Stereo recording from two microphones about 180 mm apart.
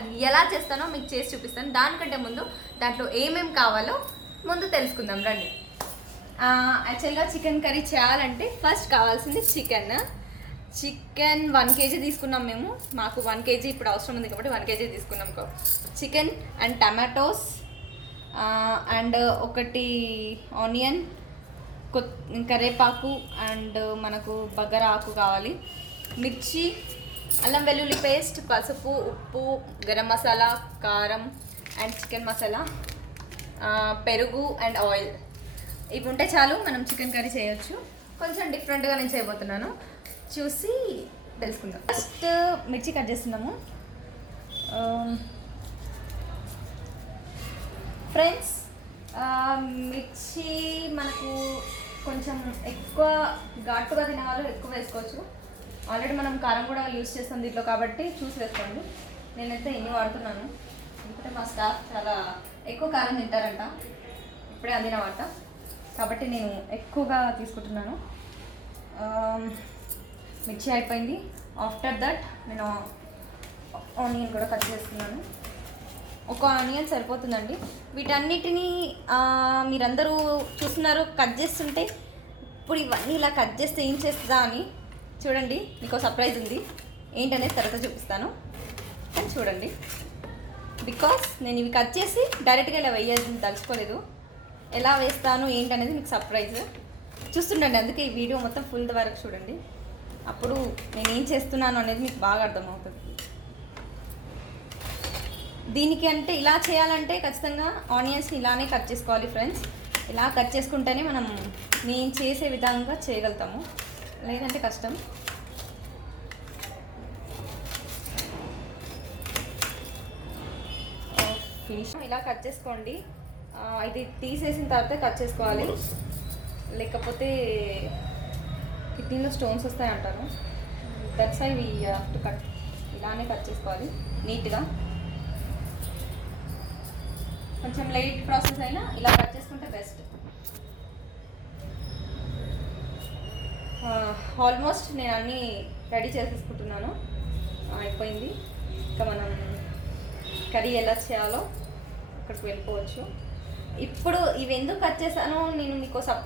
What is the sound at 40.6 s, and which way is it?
A woman's voice, centre (ahead or behind).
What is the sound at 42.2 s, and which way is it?
A woman's voice, 20° right (ahead or behind).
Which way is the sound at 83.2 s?
40° right (ahead or behind).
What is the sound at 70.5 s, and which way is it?
A woman's voice, 25° right (ahead or behind).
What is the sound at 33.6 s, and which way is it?
A woman's voice, 55° right (ahead or behind).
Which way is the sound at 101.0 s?
40° right (ahead or behind).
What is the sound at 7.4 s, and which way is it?
A woman's voice, 50° right (ahead or behind).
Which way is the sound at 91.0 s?
35° right (ahead or behind).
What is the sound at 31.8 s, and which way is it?
A woman's voice, 50° right (ahead or behind).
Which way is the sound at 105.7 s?
35° right (ahead or behind).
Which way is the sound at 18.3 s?
40° right (ahead or behind).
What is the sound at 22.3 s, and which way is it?
A woman's voice, 45° right (ahead or behind).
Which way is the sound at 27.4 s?
45° right (ahead or behind).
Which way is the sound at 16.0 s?
60° right (ahead or behind).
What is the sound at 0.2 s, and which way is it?
A woman's voice, 5° right (ahead or behind).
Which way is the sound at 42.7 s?
35° right (ahead or behind).